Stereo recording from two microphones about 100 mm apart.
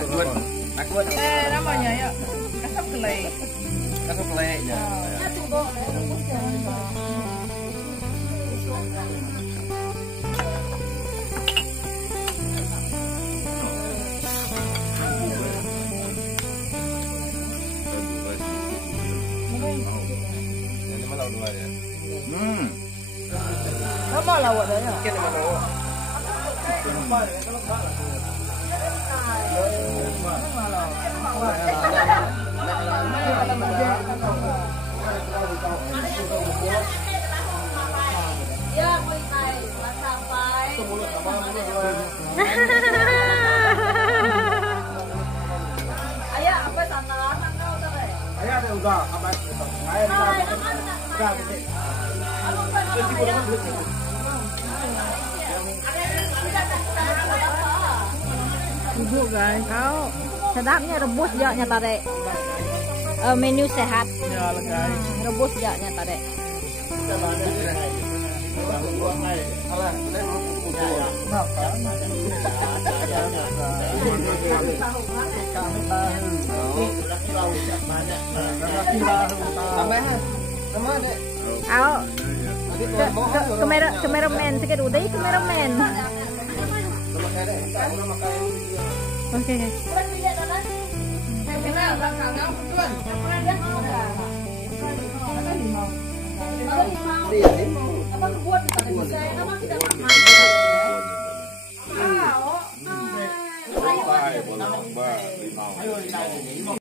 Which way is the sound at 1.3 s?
Centre (ahead or behind).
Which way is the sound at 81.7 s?
20° right (ahead or behind).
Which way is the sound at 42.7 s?
10° left (ahead or behind).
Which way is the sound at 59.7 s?
Centre (ahead or behind).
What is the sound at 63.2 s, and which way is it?
Speech, centre (ahead or behind).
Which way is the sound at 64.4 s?
5° left (ahead or behind).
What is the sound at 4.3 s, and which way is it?
Music, 15° right (ahead or behind).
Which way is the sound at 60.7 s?
20° right (ahead or behind).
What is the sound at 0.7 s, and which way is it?
Music, 20° right (ahead or behind).